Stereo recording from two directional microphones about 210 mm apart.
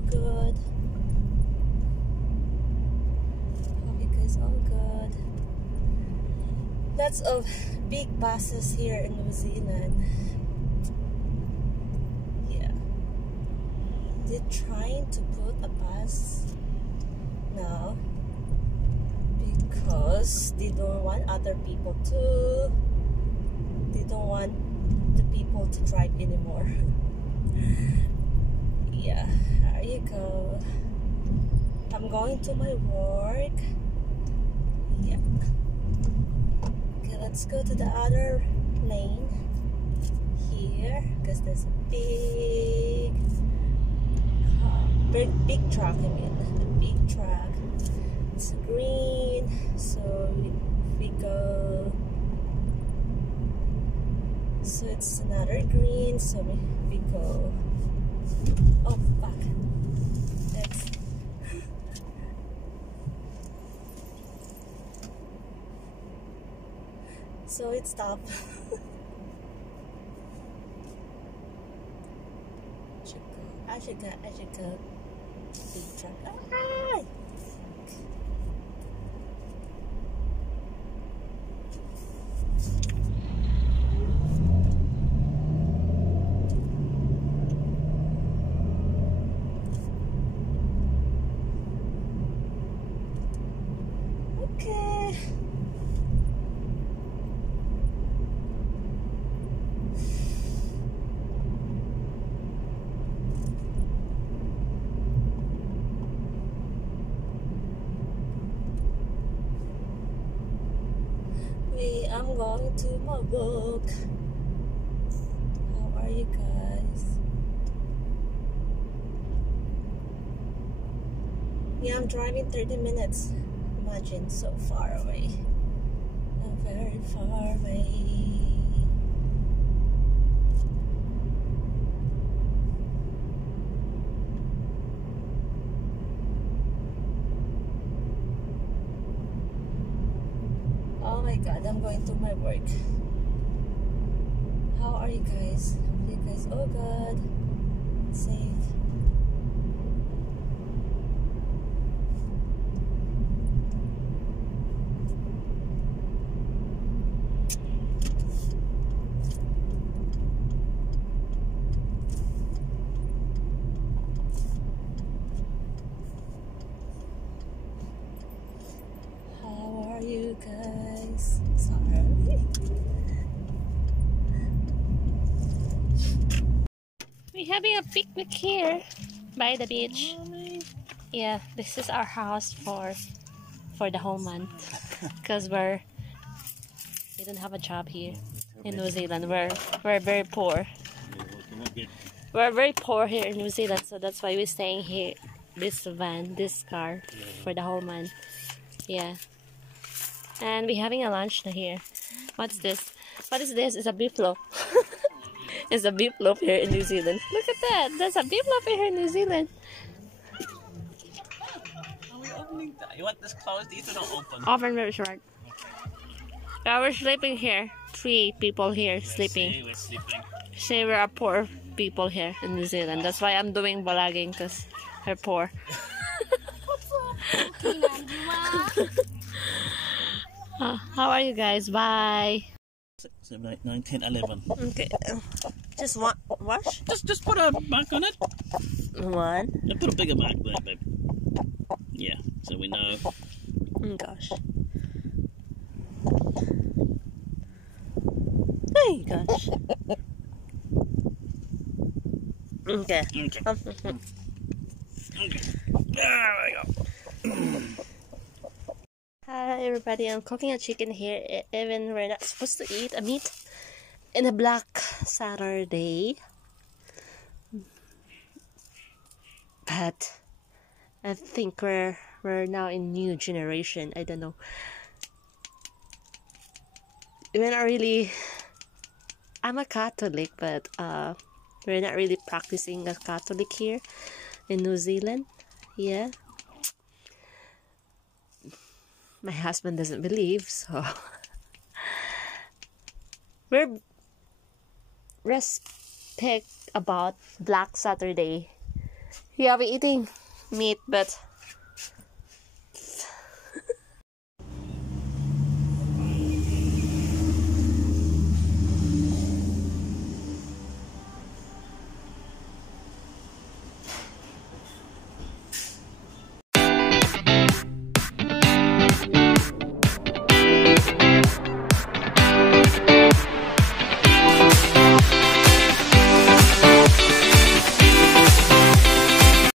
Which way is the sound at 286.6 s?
5° left (ahead or behind).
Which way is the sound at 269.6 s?
5° left (ahead or behind).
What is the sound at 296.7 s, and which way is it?
A woman's voice, 5° left (ahead or behind).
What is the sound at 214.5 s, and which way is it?
Speech, 5° right (ahead or behind).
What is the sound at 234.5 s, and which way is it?
Speech, 5° left (ahead or behind).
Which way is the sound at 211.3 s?
5° right (ahead or behind).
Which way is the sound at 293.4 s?
10° left (ahead or behind).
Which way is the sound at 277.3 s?
10° left (ahead or behind).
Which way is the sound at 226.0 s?
5° right (ahead or behind).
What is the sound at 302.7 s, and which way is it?
Whispering, centre (ahead or behind).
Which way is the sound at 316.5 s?
Centre (ahead or behind).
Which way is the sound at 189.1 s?
Centre (ahead or behind).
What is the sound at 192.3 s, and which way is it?
Speech, centre (ahead or behind).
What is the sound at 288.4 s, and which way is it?
Speech, centre (ahead or behind).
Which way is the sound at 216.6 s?
5° right (ahead or behind).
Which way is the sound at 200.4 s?
5° right (ahead or behind).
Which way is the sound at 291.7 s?
5° left (ahead or behind).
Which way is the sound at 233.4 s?
45° right (ahead or behind).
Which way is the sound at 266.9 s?
15° left (ahead or behind).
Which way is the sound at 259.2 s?
Centre (ahead or behind).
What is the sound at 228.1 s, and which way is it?
Speech, 10° right (ahead or behind).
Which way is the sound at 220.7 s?
5° right (ahead or behind).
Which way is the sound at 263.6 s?
15° left (ahead or behind).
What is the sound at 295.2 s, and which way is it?
Speech, 20° left (ahead or behind).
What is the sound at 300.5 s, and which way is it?
A woman's voice, centre (ahead or behind).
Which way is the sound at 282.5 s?
5° left (ahead or behind).